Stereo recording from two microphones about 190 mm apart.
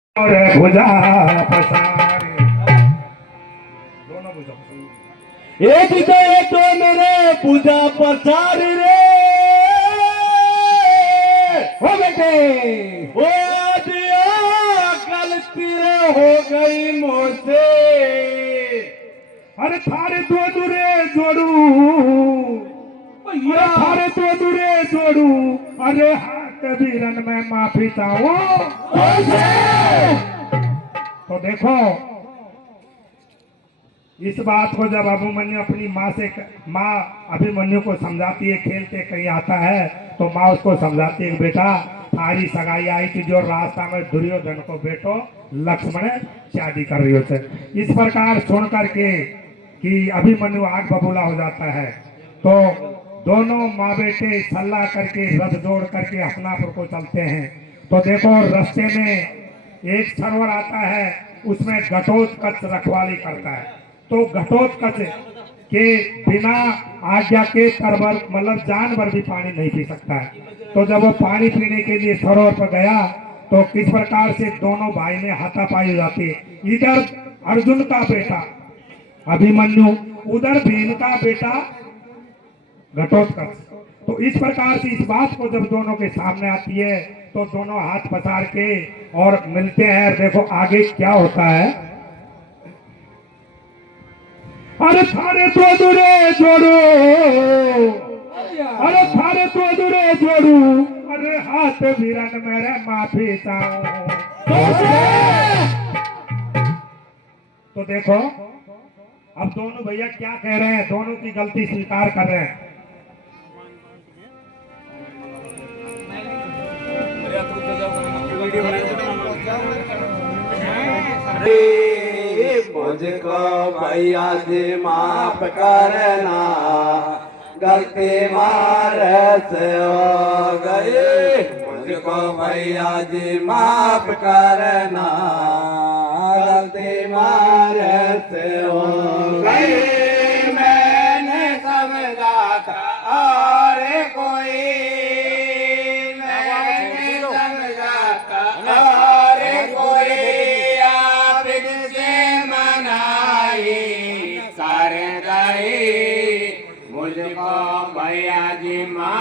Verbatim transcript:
भुजा पसारे एक गए तो मेरे पूजा पसार रे हो बेटे ओ दिया गलती रे हो गई मुझसे अरे थारे तो दूरे जोड़ू अरे थारे तो दूरे जोड़ू अरे हाथ वीरन में माफी चाहो तो देखो इस बात को जब अभिमन्यु अपनी माँ से माँ अभिमन्यु को समझाती है, खेलते कहीं आता है तो माँ उसको समझाती है, बेटा थारी सगाई आई थी जो रास्ता में दुर्योधन को बेटो लक्ष्मण शादी कर रही होते। इस प्रकार सुन करके कि अभिमन्यु आग बबूला हो जाता है तो दोनों माँ बेटे सलाह करके रथ जोड़ करके हस्तिनापुर को चलते हैं। तो देखो रास्ते में एक सरोवर आता है, उसमें घटोत्कच रखवाली करता है। तो घटोत्कच के बिना आज्ञा के तरवर मतलब जानवर भी पानी नहीं पी सकता है। तो जब वो पानी पीने के लिए सरोवर पर गया तो किस प्रकार से दोनों भाई में हाथापाई हो जाती है। इधर अर्जुन का बेटा अभिमन्यु, उधर भीम का बेटा घटोत्कच। तो इस प्रकार से इस बात को जब दोनों के सामने आती है तो दोनों हाथ पसार के और मिलते हैं। देखो आगे क्या होता है। अरे थारे तो दूरे जोड़ू अरे थारे तो दूरे जोड़ू अरे हाथ वीरन मेरे माफी चाहो। तो देखो अब दोनों भैया क्या कह रहे हैं, दोनों की गलती स्वीकार कर रहे हैं। मुझको भैया जी माफ करना, गलती मारे से हो गई। मुझको भैया जी माफ करना, गलती मारे से हो गई। मैंने समझा था और कोई मुझको भैया जी माँ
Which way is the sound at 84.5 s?
50° left (ahead or behind).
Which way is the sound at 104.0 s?
40° left (ahead or behind).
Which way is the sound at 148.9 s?
45° right (ahead or behind).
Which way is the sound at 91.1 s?
45° left (ahead or behind).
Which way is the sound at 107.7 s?
30° left (ahead or behind).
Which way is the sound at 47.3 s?
30° left (ahead or behind).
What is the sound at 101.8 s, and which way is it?
Music, 30° left (ahead or behind).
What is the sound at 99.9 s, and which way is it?
A man's voice, 30° left (ahead or behind).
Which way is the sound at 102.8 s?
45° left (ahead or behind).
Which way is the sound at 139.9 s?
55° right (ahead or behind).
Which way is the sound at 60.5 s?
50° left (ahead or behind).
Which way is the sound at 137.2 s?
45° right (ahead or behind).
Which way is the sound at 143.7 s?
10° right (ahead or behind).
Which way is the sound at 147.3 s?
55° right (ahead or behind).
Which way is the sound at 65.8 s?
50° left (ahead or behind).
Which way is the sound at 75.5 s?
50° left (ahead or behind).